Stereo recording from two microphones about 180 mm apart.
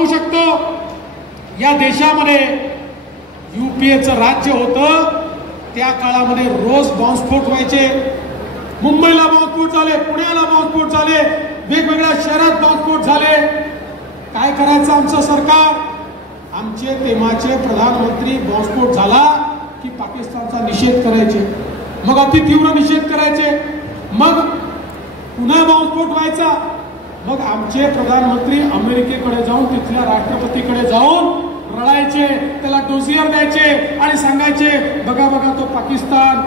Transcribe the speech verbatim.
शकतं या देशामध्ये यूपीएचं राज्य होतं त्या काळामध्ये रोज बॉम्बस्फोट व्हायचे. मुंबईला बॉम्बस्फोट झाले, पुण्याला बॉम्बस्फोट झाले, वेगवेगळ्या शहरात बॉम्बस्फोट झाले. काय करायचं आमचं सरकार? आमचे तेव्हाचे प्रधानमंत्री बॉम्बस्फोट झाला की पाकिस्तानचा निषेध करायचे, मग अति तीव्र निषेध करायचे, मग पुन्हा बॉम्बस्फोट व्हायचा, मग आमचे प्रधानमंत्री अमेरिकेकडे जाऊन तिथल्या राष्ट्रपतीकडे जाऊन रडायचे, त्याला डोसियर द्यायचे आणि सांगायचे बघा बघा तो पाकिस्तान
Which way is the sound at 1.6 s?
45° right (ahead or behind).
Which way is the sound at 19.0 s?
40° right (ahead or behind).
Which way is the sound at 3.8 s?
45° right (ahead or behind).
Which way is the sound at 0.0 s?
45° right (ahead or behind).